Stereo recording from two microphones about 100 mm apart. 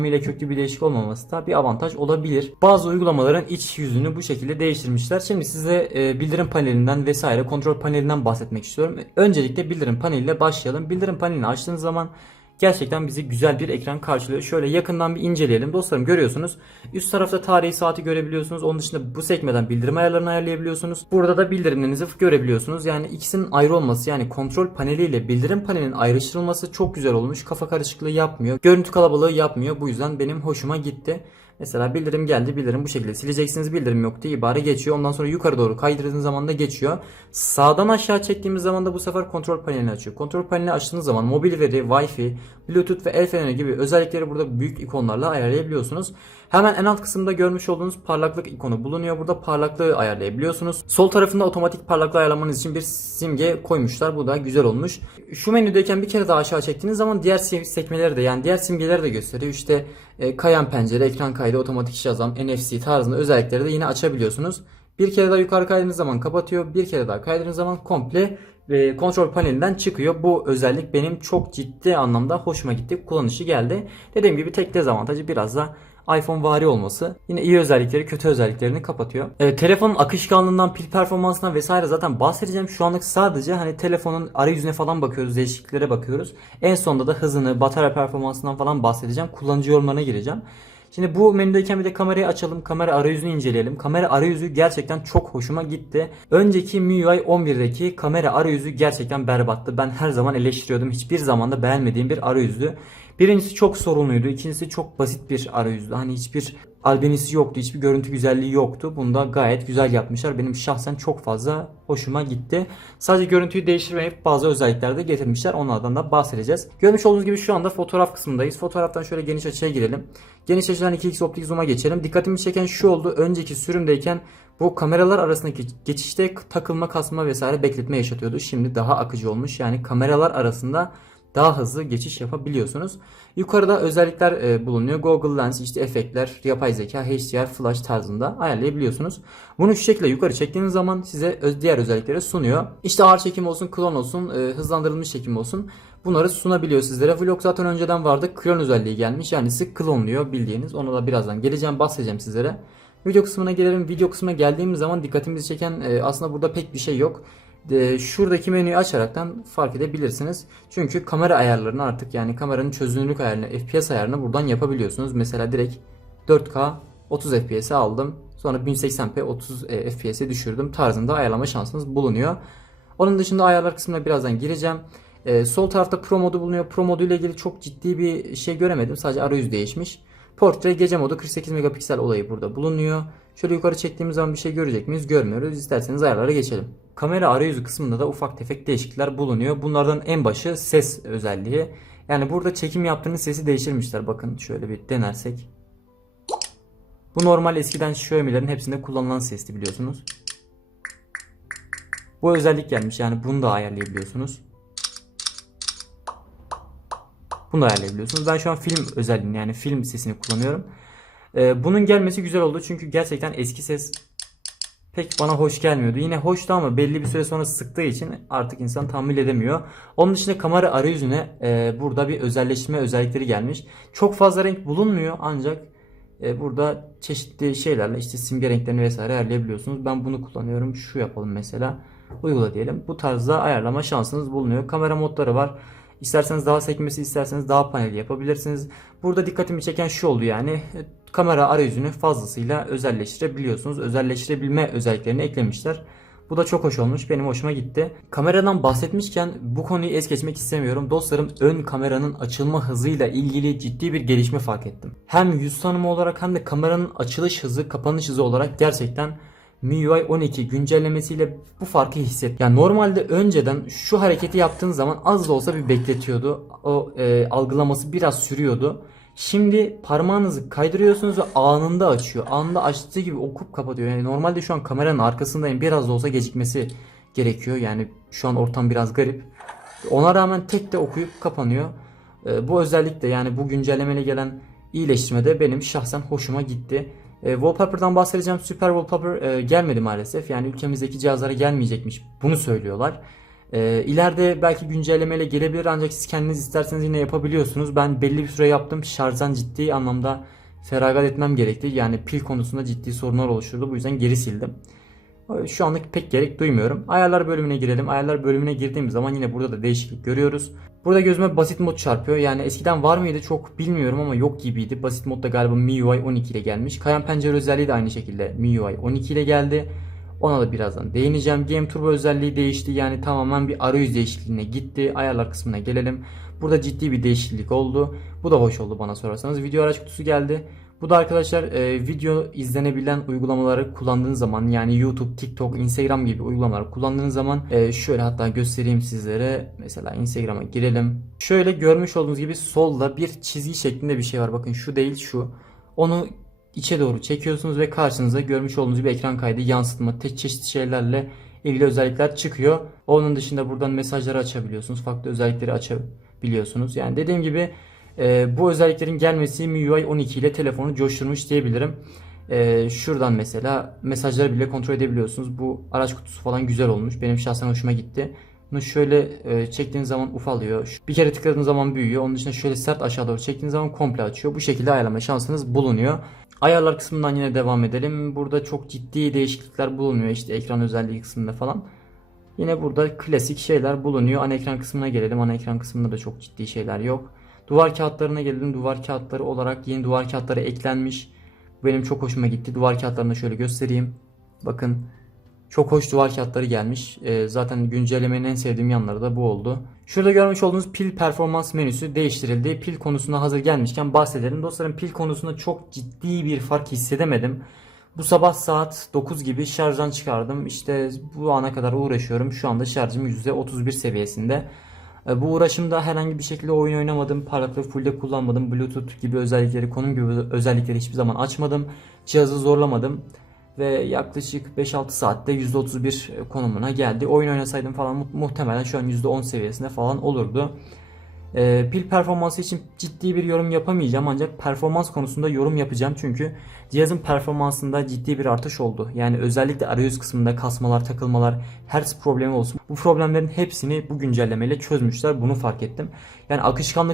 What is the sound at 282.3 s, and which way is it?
A man's voice, 45° right (ahead or behind).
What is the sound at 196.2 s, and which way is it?
Music, 5° right (ahead or behind).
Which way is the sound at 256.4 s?
45° right (ahead or behind).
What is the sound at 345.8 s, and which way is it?
Speech, 50° right (ahead or behind).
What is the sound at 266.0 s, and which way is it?
Speech, 45° right (ahead or behind).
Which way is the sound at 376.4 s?
35° right (ahead or behind).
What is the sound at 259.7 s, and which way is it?
Speech, 35° right (ahead or behind).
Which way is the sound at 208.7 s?
Centre (ahead or behind).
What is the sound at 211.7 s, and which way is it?
Speech, 25° right (ahead or behind).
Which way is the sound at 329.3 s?
50° right (ahead or behind).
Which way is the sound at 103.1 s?
15° right (ahead or behind).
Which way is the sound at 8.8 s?
45° right (ahead or behind).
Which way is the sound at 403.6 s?
55° right (ahead or behind).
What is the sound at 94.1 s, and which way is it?
Speech, 35° right (ahead or behind).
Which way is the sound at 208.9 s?
25° right (ahead or behind).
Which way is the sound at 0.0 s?
40° right (ahead or behind).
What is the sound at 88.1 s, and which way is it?
Speech, 55° right (ahead or behind).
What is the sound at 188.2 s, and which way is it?
A man's voice, 30° right (ahead or behind).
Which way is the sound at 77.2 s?
25° right (ahead or behind).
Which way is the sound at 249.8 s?
20° right (ahead or behind).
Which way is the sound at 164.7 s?
40° right (ahead or behind).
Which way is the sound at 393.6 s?
25° right (ahead or behind).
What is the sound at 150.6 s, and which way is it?
Speech, 60° right (ahead or behind).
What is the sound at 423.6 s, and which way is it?
Speech, 45° right (ahead or behind).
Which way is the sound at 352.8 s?
50° right (ahead or behind).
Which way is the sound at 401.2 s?
45° right (ahead or behind).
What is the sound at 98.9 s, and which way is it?
Speech, 20° right (ahead or behind).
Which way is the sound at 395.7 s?
45° right (ahead or behind).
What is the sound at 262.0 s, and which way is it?
Speech, 30° right (ahead or behind).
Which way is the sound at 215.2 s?
25° right (ahead or behind).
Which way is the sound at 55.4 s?
20° right (ahead or behind).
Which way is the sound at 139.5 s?
30° right (ahead or behind).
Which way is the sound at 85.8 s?
45° right (ahead or behind).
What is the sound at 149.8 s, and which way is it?
Speech, 25° right (ahead or behind).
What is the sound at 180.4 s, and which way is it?
Speech, 35° right (ahead or behind).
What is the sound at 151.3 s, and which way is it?
Speech, 40° right (ahead or behind).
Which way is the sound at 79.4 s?
15° right (ahead or behind).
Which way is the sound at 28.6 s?
25° right (ahead or behind).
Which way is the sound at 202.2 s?
30° right (ahead or behind).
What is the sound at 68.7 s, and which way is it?
Speech, 35° right (ahead or behind).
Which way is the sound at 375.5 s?
55° right (ahead or behind).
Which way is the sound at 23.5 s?
50° right (ahead or behind).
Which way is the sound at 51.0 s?
15° right (ahead or behind).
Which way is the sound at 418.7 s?
40° right (ahead or behind).